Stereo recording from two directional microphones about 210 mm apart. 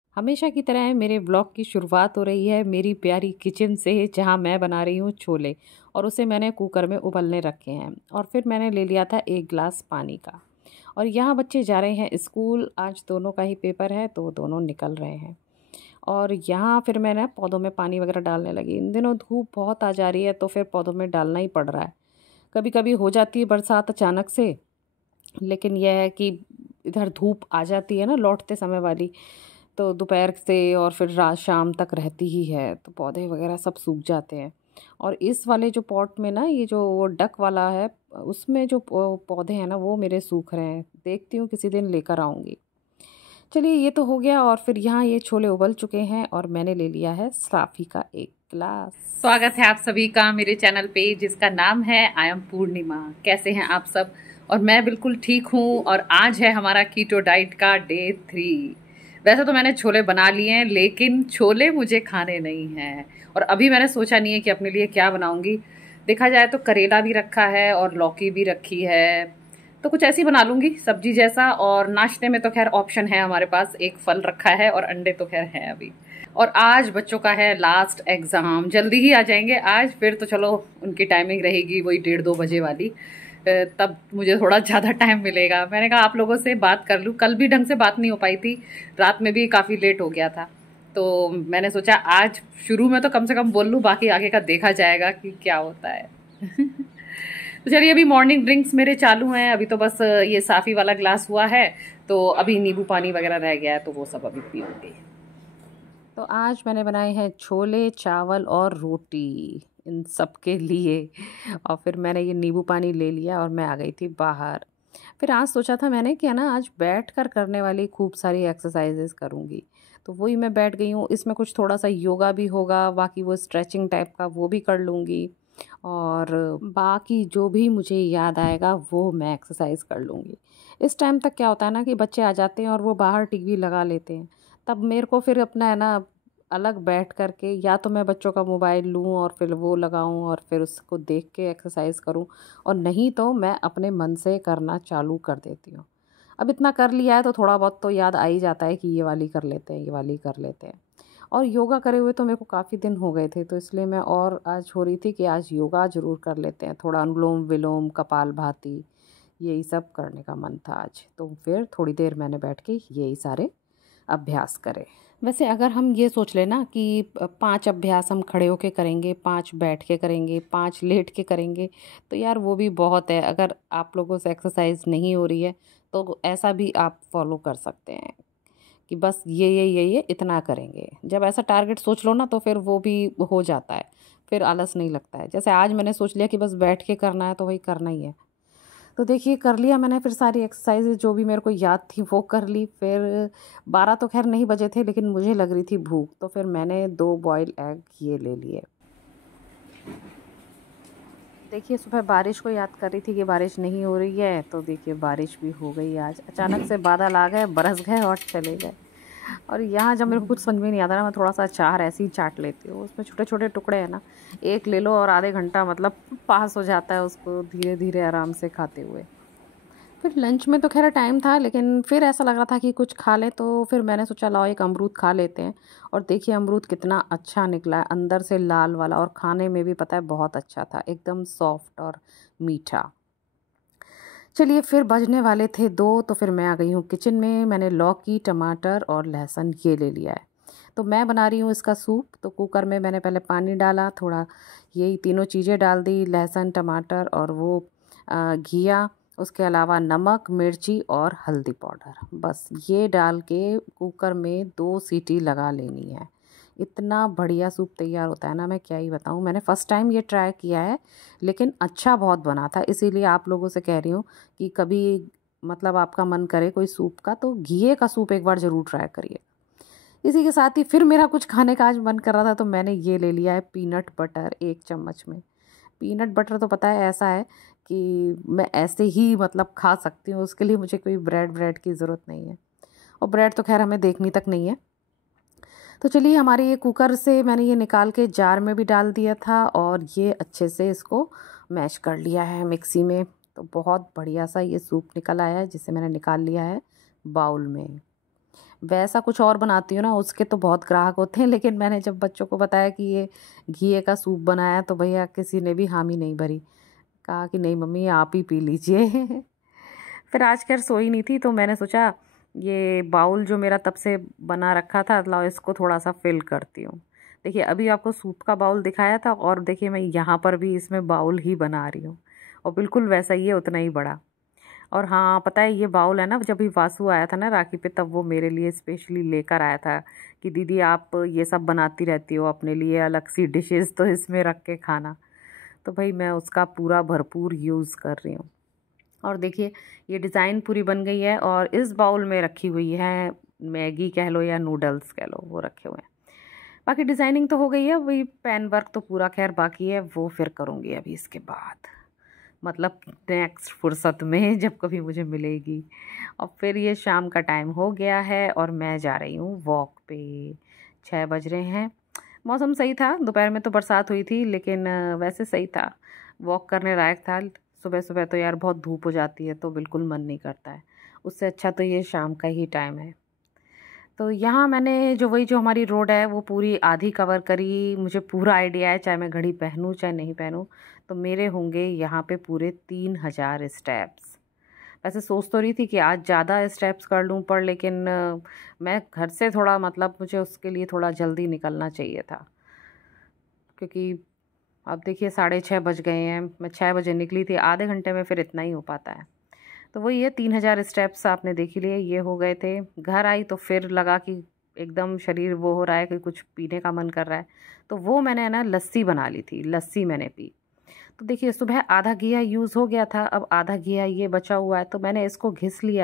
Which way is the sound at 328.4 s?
15° left (ahead or behind).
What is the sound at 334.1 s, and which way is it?
A woman's voice, 20° left (ahead or behind).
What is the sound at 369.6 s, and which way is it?
A woman's voice, 15° left (ahead or behind).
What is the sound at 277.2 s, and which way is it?
A woman's voice, 40° left (ahead or behind).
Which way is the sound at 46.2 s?
40° left (ahead or behind).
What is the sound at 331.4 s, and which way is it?
A woman's voice, 20° left (ahead or behind).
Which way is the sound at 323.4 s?
15° left (ahead or behind).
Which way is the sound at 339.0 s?
15° left (ahead or behind).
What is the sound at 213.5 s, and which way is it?
A woman's voice, 30° left (ahead or behind).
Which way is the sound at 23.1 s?
40° left (ahead or behind).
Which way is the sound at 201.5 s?
30° left (ahead or behind).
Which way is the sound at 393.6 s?
15° left (ahead or behind).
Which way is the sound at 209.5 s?
35° left (ahead or behind).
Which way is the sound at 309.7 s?
15° left (ahead or behind).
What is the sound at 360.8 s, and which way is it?
Speech, 15° left (ahead or behind).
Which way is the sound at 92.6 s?
5° right (ahead or behind).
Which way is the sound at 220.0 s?
45° left (ahead or behind).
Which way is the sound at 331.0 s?
10° left (ahead or behind).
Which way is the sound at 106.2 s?
40° left (ahead or behind).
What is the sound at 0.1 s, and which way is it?
Speech, 45° left (ahead or behind).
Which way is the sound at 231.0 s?
40° left (ahead or behind).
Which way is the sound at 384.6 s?
15° left (ahead or behind).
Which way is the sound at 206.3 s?
10° left (ahead or behind).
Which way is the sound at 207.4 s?
25° left (ahead or behind).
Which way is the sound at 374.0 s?
15° left (ahead or behind).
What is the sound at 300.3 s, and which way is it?
A woman's voice, 35° left (ahead or behind).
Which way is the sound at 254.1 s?
40° left (ahead or behind).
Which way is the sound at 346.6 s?
15° left (ahead or behind).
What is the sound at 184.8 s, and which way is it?
A woman's voice, 40° left (ahead or behind).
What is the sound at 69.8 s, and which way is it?
A woman's voice, 5° right (ahead or behind).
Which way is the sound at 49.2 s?
5° right (ahead or behind).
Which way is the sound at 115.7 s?
35° left (ahead or behind).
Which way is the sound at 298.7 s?
40° left (ahead or behind).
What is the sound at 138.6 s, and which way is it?
A woman's voice, 40° left (ahead or behind).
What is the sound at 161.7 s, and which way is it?
A woman's voice, 40° left (ahead or behind).